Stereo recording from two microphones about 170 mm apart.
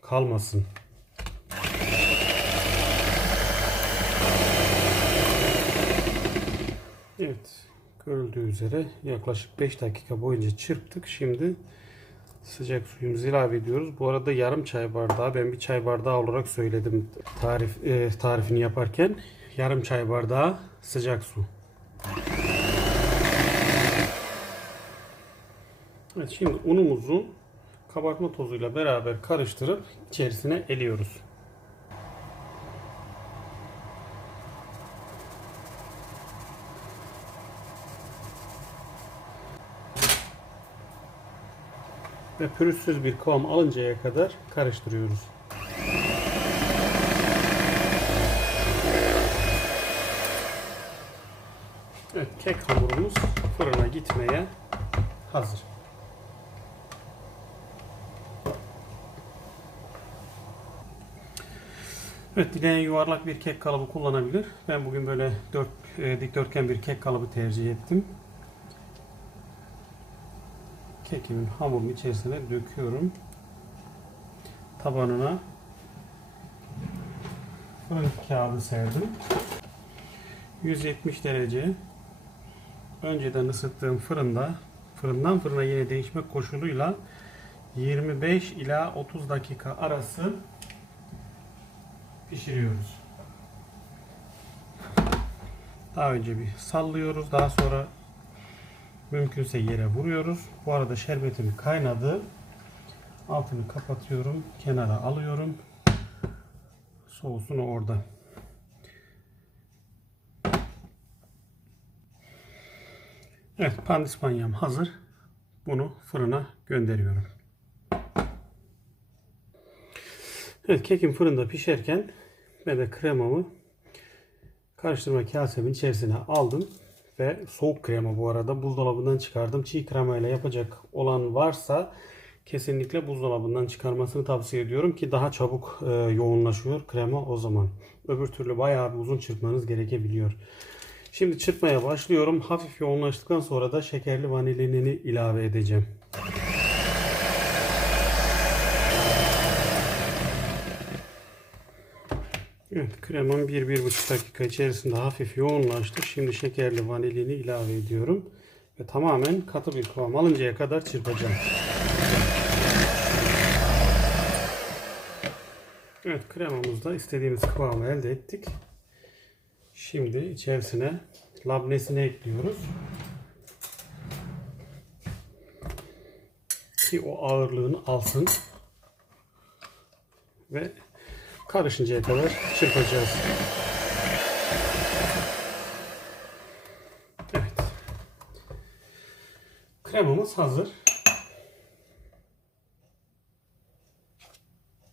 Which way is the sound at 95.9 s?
Centre (ahead or behind).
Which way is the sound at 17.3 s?
5° left (ahead or behind).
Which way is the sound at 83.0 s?
30° right (ahead or behind).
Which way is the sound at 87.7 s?
Centre (ahead or behind).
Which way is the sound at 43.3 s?
25° left (ahead or behind).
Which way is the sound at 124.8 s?
10° left (ahead or behind).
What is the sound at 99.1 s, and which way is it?
Speech, 5° left (ahead or behind).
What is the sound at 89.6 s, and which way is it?
Speech, 10° right (ahead or behind).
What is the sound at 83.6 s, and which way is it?
Speech, 10° right (ahead or behind).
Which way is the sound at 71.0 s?
20° right (ahead or behind).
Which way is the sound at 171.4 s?
10° right (ahead or behind).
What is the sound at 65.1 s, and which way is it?
Speech, 25° right (ahead or behind).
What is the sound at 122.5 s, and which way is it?
Speech, 10° left (ahead or behind).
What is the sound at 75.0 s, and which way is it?
Speech, 5° left (ahead or behind).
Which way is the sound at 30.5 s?
10° left (ahead or behind).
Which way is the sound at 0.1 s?
5° left (ahead or behind).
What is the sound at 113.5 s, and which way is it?
Speech, centre (ahead or behind).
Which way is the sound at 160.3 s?
5° right (ahead or behind).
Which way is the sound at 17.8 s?
20° left (ahead or behind).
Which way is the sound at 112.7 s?
Centre (ahead or behind).